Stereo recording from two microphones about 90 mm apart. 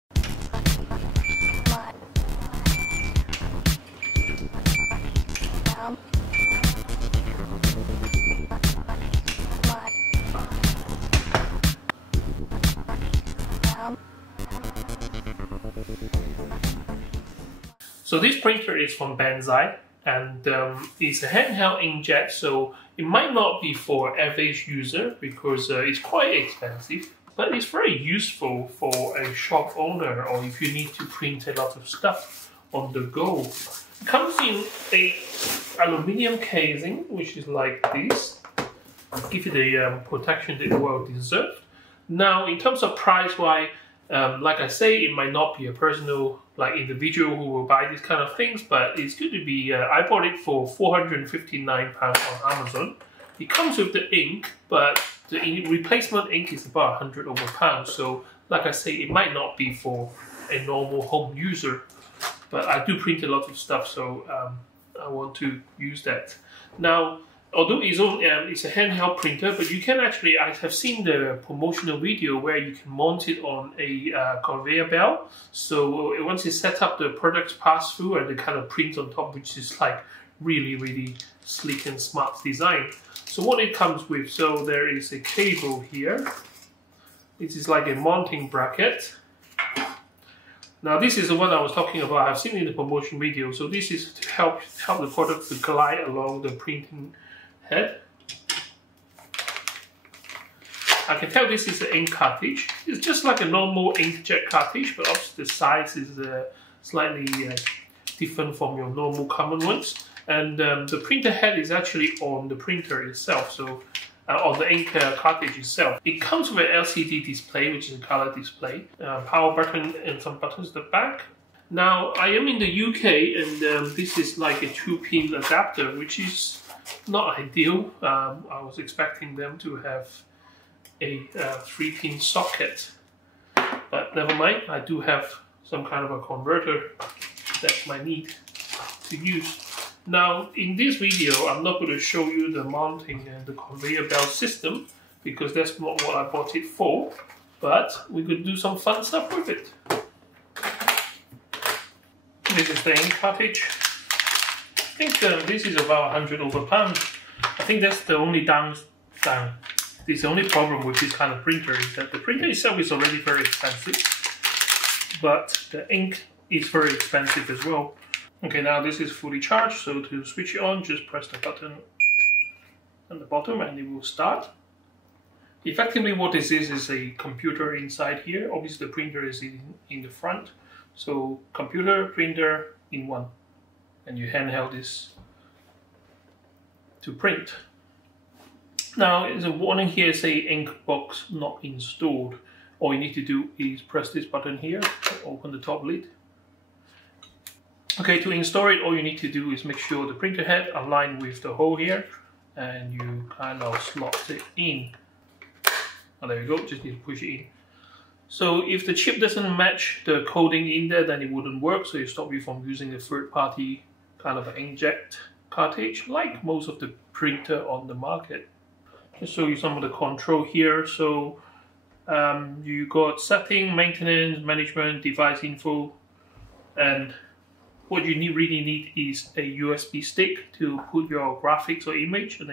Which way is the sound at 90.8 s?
15° left (ahead or behind).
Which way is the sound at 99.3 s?
5° right (ahead or behind).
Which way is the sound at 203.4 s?
5° right (ahead or behind).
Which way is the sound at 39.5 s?
30° left (ahead or behind).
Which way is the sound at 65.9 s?
15° left (ahead or behind).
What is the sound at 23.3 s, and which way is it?
Speech, 15° left (ahead or behind).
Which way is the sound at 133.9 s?
20° left (ahead or behind).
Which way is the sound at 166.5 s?
20° left (ahead or behind).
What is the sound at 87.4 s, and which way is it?
Speech, 15° left (ahead or behind).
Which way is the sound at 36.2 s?
20° left (ahead or behind).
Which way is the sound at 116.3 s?
15° left (ahead or behind).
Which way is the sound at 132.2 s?
15° left (ahead or behind).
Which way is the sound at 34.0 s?
20° left (ahead or behind).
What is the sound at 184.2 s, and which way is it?
Speech, 20° left (ahead or behind).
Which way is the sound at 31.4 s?
15° left (ahead or behind).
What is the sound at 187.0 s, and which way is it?
Speech, 15° left (ahead or behind).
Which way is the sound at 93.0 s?
15° left (ahead or behind).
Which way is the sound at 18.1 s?
20° left (ahead or behind).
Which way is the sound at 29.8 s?
5° left (ahead or behind).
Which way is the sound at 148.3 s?
20° left (ahead or behind).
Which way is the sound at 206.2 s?
15° left (ahead or behind).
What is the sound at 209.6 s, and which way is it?
Speech, 15° left (ahead or behind).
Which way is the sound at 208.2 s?
15° left (ahead or behind).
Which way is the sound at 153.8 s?
5° left (ahead or behind).